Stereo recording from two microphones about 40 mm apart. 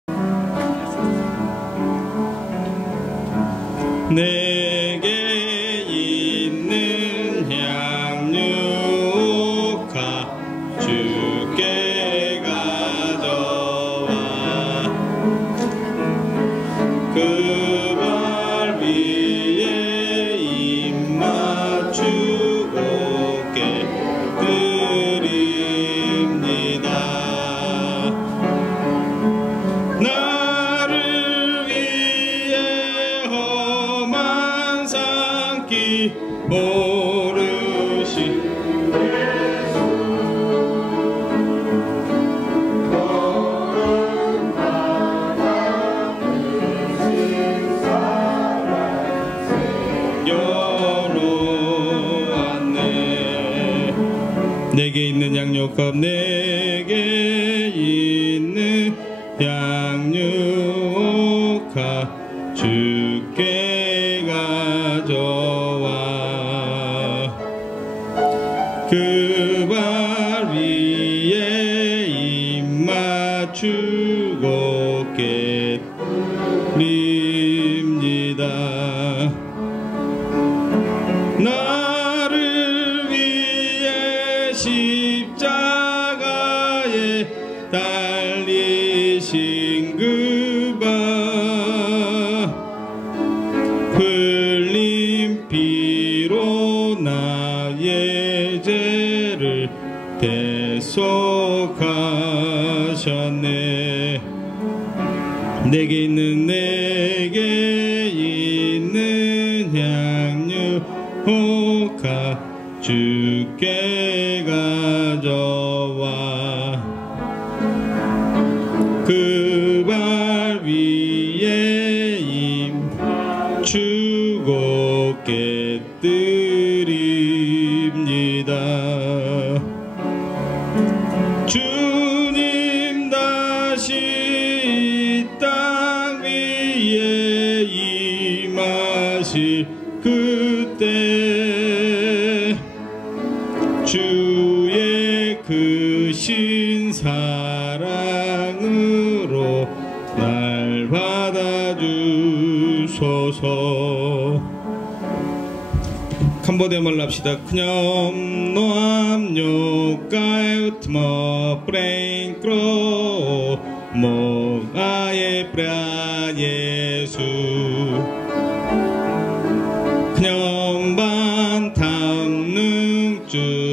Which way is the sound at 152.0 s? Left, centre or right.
Left.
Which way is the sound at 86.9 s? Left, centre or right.
Left.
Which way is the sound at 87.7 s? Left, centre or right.
Left.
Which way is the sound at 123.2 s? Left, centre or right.
Centre.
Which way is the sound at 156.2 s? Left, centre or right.
Left.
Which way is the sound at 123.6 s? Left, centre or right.
Left.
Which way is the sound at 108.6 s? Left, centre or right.
Left.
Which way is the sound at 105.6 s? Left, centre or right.
Left.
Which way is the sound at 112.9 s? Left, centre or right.
Left.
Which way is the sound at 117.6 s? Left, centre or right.
Centre.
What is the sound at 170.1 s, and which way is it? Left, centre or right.
Music, left.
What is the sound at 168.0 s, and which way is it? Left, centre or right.
Music, centre.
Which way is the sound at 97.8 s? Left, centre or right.
Left.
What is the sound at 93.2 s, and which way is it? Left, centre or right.
Music, centre.